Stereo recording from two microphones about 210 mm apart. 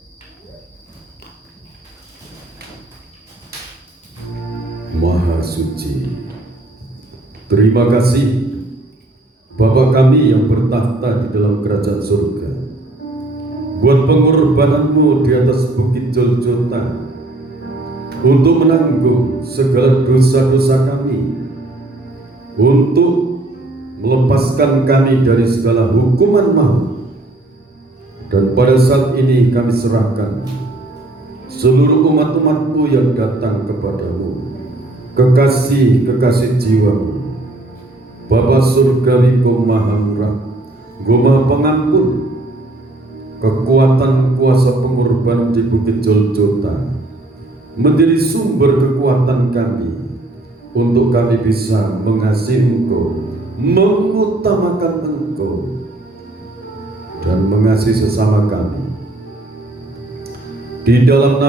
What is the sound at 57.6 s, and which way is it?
A man's voice, 50° right (ahead or behind).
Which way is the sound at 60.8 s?
50° right (ahead or behind).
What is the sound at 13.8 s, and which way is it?
A man's voice, 45° right (ahead or behind).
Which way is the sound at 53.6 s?
50° right (ahead or behind).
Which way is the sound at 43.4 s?
50° right (ahead or behind).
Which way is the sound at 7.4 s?
50° right (ahead or behind).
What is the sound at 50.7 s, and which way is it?
A man's voice, 50° right (ahead or behind).